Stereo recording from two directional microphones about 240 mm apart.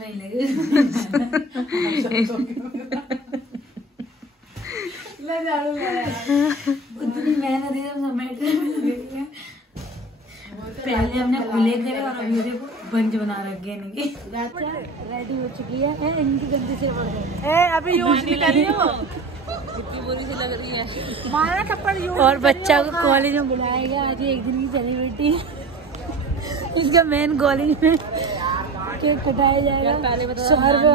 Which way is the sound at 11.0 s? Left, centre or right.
Centre.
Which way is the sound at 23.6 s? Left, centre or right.
Right.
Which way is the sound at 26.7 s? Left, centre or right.
Centre.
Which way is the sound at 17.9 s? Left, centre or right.
Right.